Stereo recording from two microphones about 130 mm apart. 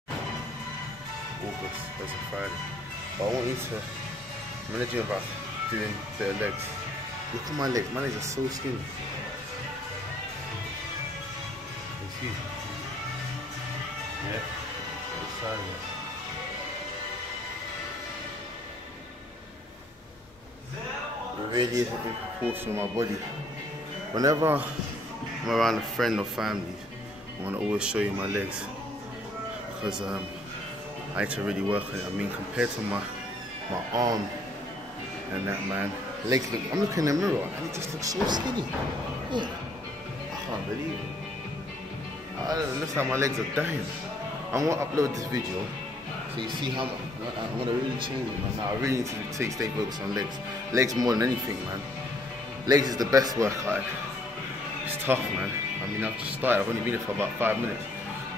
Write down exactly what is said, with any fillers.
August as a Friday. But I want you to, I'm in the gym about doing a bit of legs. Look at my legs, my legs are so skinny. You see? Yeah, it's sideways. It really isn't in proportion to my body. Whenever I'm around a friend or family, I want to always show you my legs because um, I need to really work on it. I mean, compared to my my arm and that, man, legs look. I'm looking in the mirror and it just looks so skinny. Yeah, I can't believe it. I don't, it looks like my legs are dying. I'm gonna upload this video so you see how much. I'm gonna really change it, man. Now I really need to take, stay focused on legs. Legs more than anything, man. Legs is the best workout. It's tough, man. I mean, I've just started. I've only been here for about five minutes.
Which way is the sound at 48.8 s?
25° right (ahead or behind).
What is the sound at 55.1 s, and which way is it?
Speech, 15° right (ahead or behind).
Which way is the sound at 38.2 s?
35° right (ahead or behind).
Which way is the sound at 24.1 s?
30° right (ahead or behind).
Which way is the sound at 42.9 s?
20° right (ahead or behind).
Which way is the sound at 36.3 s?
25° right (ahead or behind).